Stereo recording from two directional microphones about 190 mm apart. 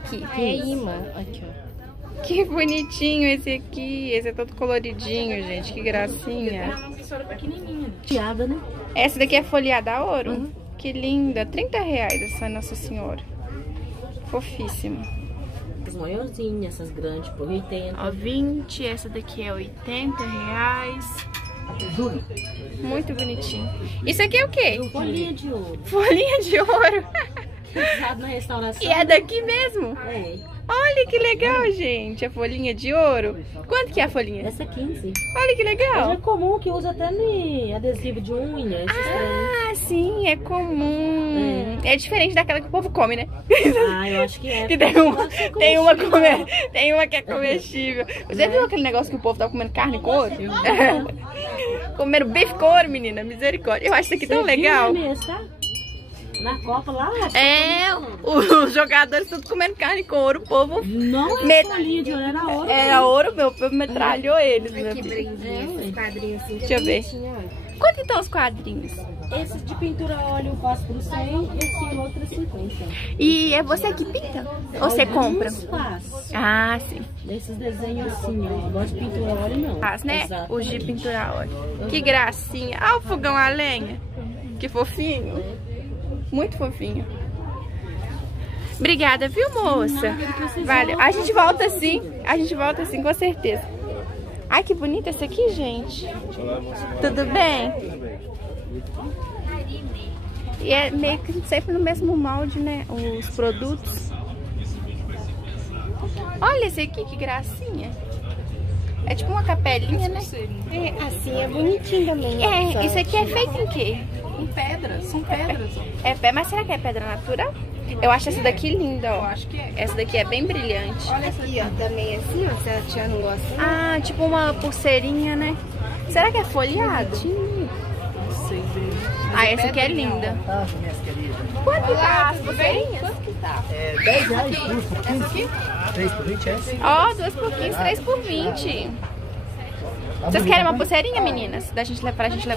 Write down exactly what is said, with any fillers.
Que, que é imã. Aqui, ó. Que bonitinho esse aqui. Esse é todo coloridinho, gente. Que gracinha. É uma impressora pequenininha. Folheada, né? Essa daqui é folheada a ouro? Uhum. Que linda. trinta reais essa Nossa Senhora. Fofíssima. As maiorzinhas, essas grandes, por oitenta. Ó, vinte. Essa daqui é oitenta reais. Muito bonitinho. Isso aqui é o quê? Folhinha de ouro. Folhinha de ouro. Usado na restauração. E é daqui mesmo? É. Olha que legal, gente. A folhinha de ouro. Quanto que é a folhinha? Essa é quinze. Olha que legal. É comum, que usa até no adesivo de unha. Ah, trem. Sim, é comum. É. É diferente daquela que o povo come, né? Ah, eu acho que é. Que tem uma, tem uma, come, tem uma que é comestível. Você é. viu aquele negócio que o povo tava comendo carne com ouro? Comeram bife com ouro, menina. Misericórdia. Eu acho isso aqui Você tão legal. Mesmo, tá? Na Copa lá, é, os jogadores tudo comendo carne com ouro, o povo não met... folhinha de ouro, era ouro. Era ouro, meu povo metralhou é. eles. Ai, que brindinho, esses quadrinhos assim. Deixa eu ver. Quanto então os quadrinhos? Esse de pintura óleo eu faço por cem, esse outro é cinquenta. E é você que pinta? Ou você compra? Faço. Ah, sim. Desses desenhos assim, ó. Gosto de pintura óleo não. Faz, né? Exato. Os de pintura óleo. Uhum. Que gracinha. Ah, o fogão a lenha. Que fofinho. Muito fofinho. Obrigada, viu, moça? Valeu. A gente volta sim. A gente volta sim, com certeza. Ai, que bonita essa aqui, gente. Tudo bem? E é meio que sempre no mesmo molde, né? Os produtos. Olha esse aqui, que gracinha. É tipo uma capelinha, né? É, assim é bonitinho também. É, isso aqui é feito em quê? Em pedras, são pedras. É pé, mas será que é pedra natural? Eu acho essa daqui linda, ó. Eu acho que é. Essa daqui é bem brilhante. Olha essa aqui, ó, também assim, ó, se a tia não gosta. Ah, tipo uma pulseirinha, né? Será que é folheado? Não sei ver. Ah, essa aqui é linda. Quanto tá as pulseirinhas? Quanto que tá? É dez reais, duas por quinze. Essa aqui? três por vinte, é essa? Ó, duas por quinze, três por vinte. Vocês querem uma pulseirinha, meninas? Da gente, pra gente levar.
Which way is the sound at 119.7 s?
Centre (ahead or behind).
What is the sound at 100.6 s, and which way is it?
A woman's voice, 5° left (ahead or behind).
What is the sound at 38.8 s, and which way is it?
A woman's voice, 5° left (ahead or behind).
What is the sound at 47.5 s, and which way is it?
A woman's voice, 5° left (ahead or behind).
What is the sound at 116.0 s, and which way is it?
A woman's voice, 10° left (ahead or behind).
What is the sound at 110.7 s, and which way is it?
A woman's voice, 30° left (ahead or behind).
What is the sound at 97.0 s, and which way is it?
A woman's voice, 10° left (ahead or behind).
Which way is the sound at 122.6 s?
50° left (ahead or behind).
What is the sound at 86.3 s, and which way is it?
A woman's voice, 10° right (ahead or behind).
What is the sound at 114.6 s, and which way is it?
A woman's voice, 55° left (ahead or behind).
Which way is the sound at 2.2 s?
5° left (ahead or behind).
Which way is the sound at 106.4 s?
5° right (ahead or behind).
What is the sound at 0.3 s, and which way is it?
A woman's voice, 45° left (ahead or behind).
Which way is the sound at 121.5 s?
35° left (ahead or behind).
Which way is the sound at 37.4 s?
15° left (ahead or behind).